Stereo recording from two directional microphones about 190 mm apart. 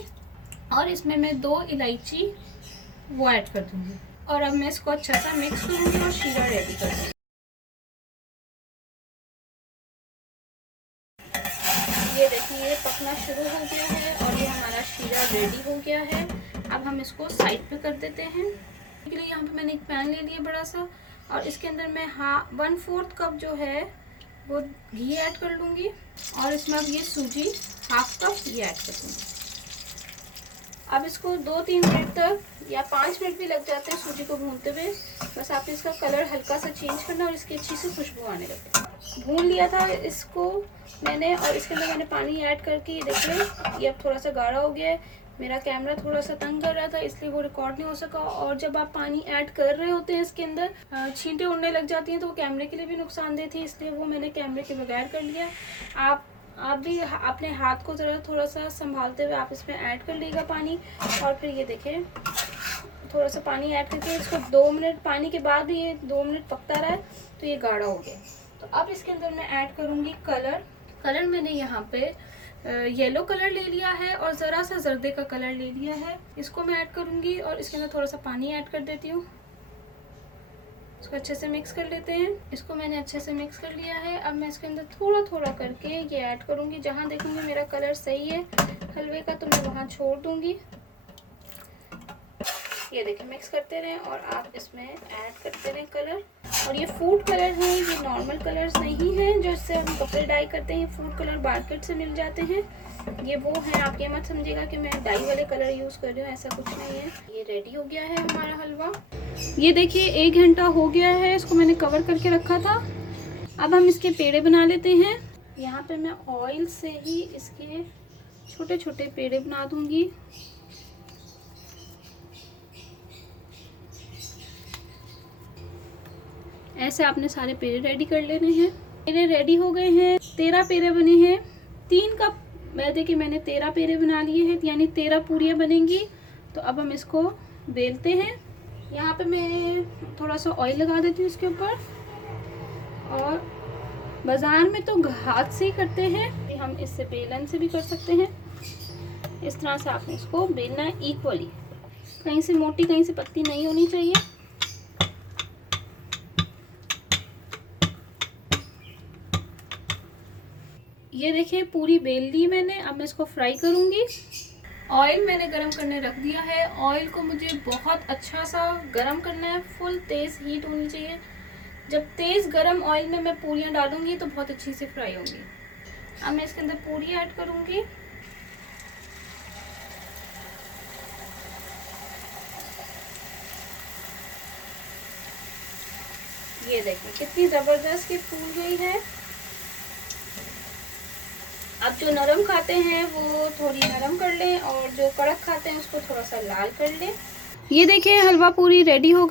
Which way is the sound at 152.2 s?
40° left (ahead or behind).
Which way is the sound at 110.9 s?
50° left (ahead or behind).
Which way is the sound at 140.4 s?
50° left (ahead or behind).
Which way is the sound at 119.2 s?
50° left (ahead or behind).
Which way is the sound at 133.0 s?
45° left (ahead or behind).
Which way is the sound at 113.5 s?
50° left (ahead or behind).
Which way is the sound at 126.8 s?
50° left (ahead or behind).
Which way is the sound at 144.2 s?
45° left (ahead or behind).